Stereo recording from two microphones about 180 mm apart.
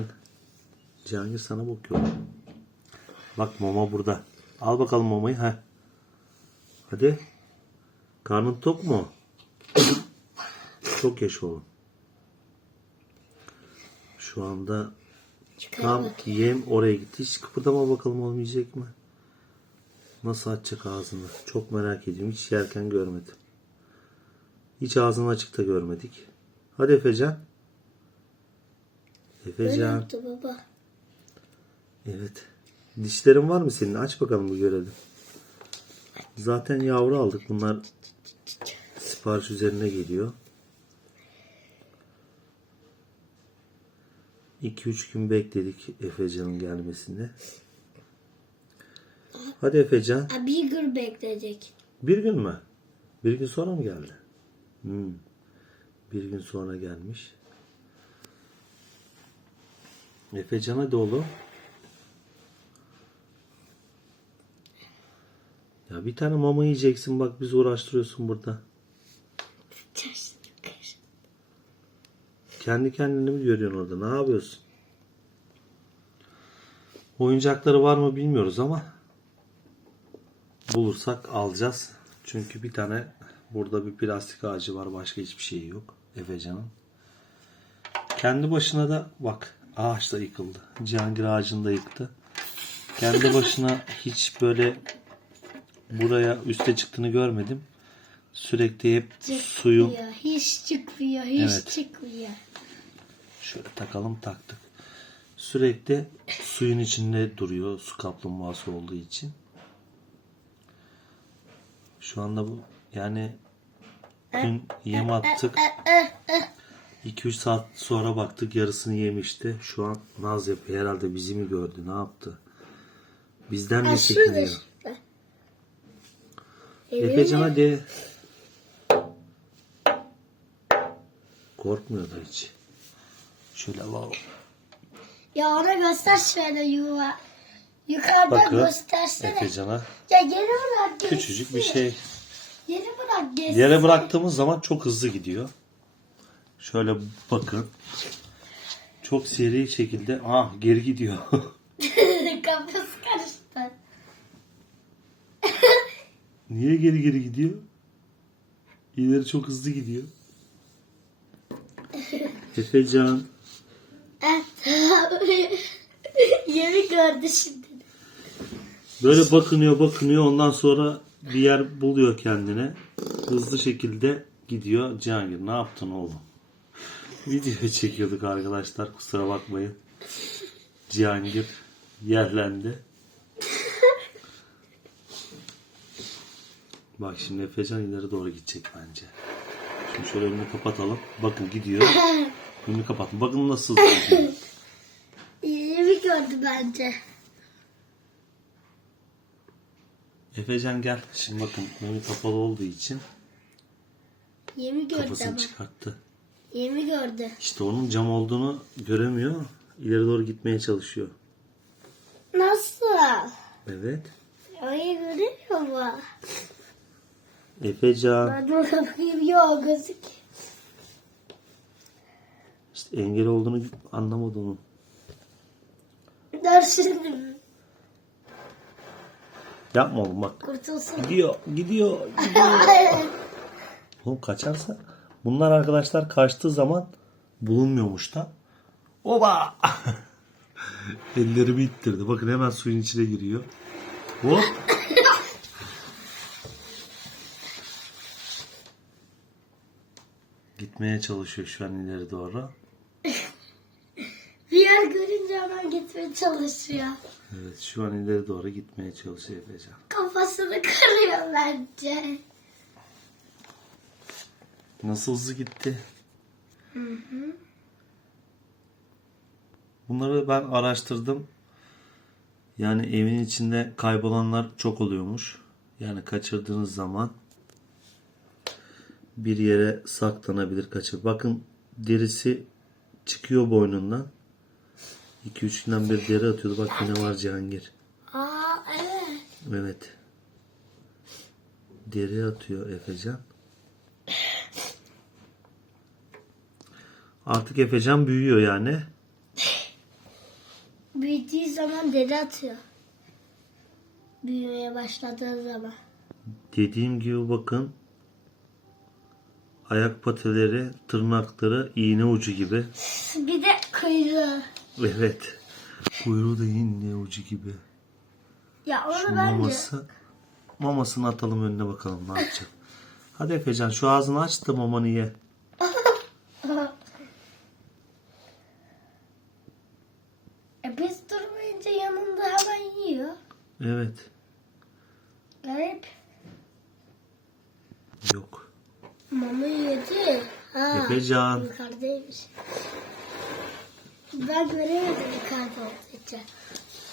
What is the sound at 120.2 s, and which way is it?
Speech, 10° right (ahead or behind).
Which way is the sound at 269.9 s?
Centre (ahead or behind).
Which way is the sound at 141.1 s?
Centre (ahead or behind).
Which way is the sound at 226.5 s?
45° right (ahead or behind).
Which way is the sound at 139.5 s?
Centre (ahead or behind).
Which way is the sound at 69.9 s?
35° right (ahead or behind).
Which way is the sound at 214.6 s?
45° right (ahead or behind).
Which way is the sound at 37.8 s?
35° right (ahead or behind).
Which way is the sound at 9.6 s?
55° right (ahead or behind).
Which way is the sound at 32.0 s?
10° right (ahead or behind).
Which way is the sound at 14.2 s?
10° right (ahead or behind).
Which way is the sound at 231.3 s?
5° right (ahead or behind).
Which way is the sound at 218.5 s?
60° right (ahead or behind).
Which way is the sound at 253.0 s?
65° right (ahead or behind).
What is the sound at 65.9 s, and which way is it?
Speech, 5° right (ahead or behind).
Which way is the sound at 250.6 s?
5° right (ahead or behind).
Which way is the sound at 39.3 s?
10° right (ahead or behind).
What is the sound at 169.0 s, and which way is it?
Speech, 5° left (ahead or behind).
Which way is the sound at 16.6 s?
10° right (ahead or behind).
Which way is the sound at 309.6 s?
5° left (ahead or behind).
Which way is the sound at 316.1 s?
Centre (ahead or behind).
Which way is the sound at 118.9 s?
10° right (ahead or behind).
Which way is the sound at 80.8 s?
5° right (ahead or behind).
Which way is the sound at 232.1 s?
50° right (ahead or behind).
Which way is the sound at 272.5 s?
Centre (ahead or behind).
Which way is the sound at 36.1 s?
35° right (ahead or behind).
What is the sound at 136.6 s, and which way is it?
Speech, 45° right (ahead or behind).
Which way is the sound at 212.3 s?
45° right (ahead or behind).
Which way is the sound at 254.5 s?
70° right (ahead or behind).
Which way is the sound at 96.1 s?
5° left (ahead or behind).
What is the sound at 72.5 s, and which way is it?
Speech, centre (ahead or behind).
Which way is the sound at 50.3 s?
50° right (ahead or behind).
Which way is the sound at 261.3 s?
75° right (ahead or behind).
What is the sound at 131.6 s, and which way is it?
Speech, 5° right (ahead or behind).